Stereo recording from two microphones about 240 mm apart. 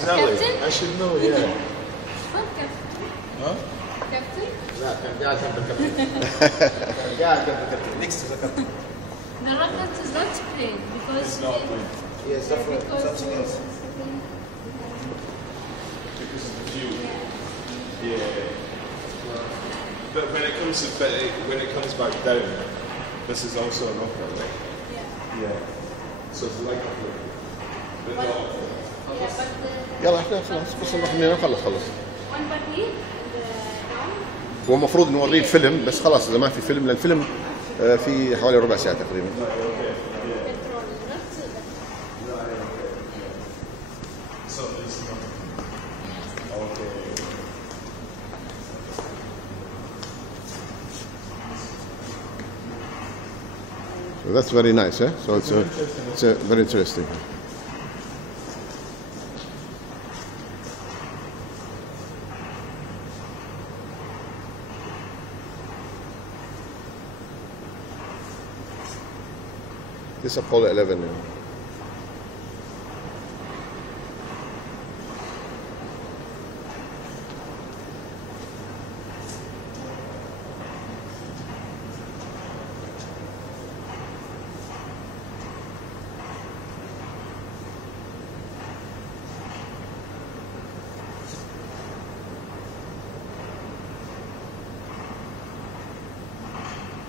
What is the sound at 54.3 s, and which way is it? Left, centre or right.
Speech, centre.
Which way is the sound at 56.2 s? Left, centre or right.
Left.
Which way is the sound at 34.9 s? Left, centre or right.
Centre.